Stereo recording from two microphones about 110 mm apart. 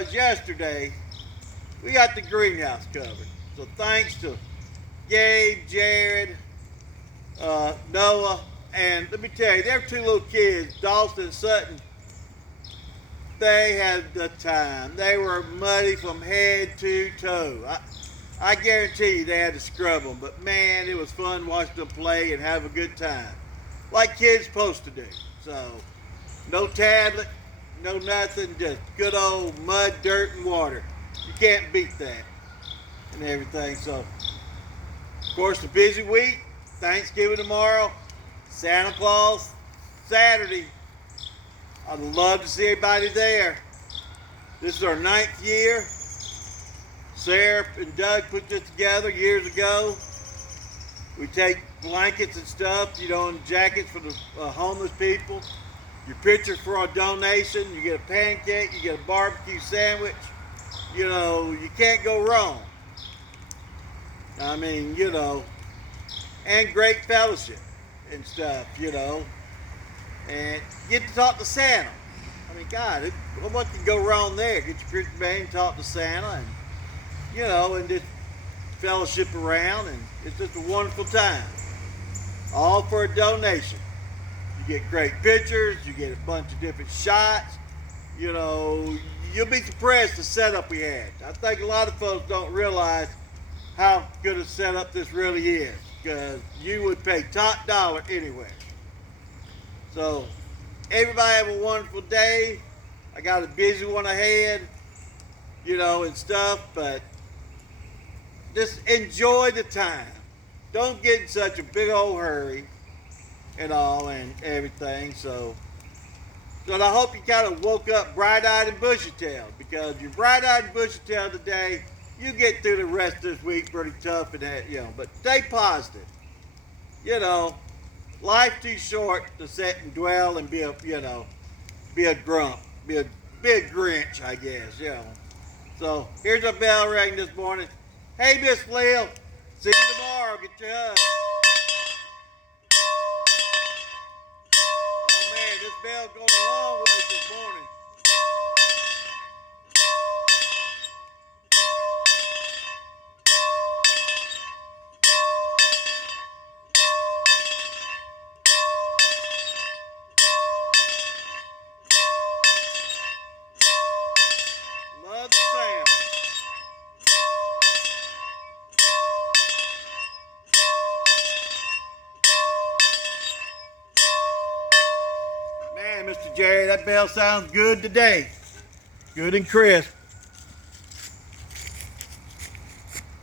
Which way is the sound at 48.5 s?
20° left (ahead or behind).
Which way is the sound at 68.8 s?
40° left (ahead or behind).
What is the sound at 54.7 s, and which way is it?
Speech, 30° left (ahead or behind).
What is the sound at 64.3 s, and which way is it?
Speech, 35° left (ahead or behind).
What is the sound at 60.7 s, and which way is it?
Speech, 40° left (ahead or behind).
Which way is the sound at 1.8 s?
30° left (ahead or behind).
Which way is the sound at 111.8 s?
40° left (ahead or behind).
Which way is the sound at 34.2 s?
45° left (ahead or behind).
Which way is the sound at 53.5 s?
25° left (ahead or behind).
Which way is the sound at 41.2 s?
50° left (ahead or behind).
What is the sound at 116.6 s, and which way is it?
Speech, 35° left (ahead or behind).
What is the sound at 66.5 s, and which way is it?
Speech, 25° left (ahead or behind).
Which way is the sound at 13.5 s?
35° left (ahead or behind).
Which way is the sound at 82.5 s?
35° left (ahead or behind).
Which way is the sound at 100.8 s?
25° left (ahead or behind).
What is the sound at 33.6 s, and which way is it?
Speech, 25° left (ahead or behind).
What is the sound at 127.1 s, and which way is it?
Speech, 40° left (ahead or behind).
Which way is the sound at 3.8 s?
20° left (ahead or behind).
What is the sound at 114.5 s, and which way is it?
Speech, 30° left (ahead or behind).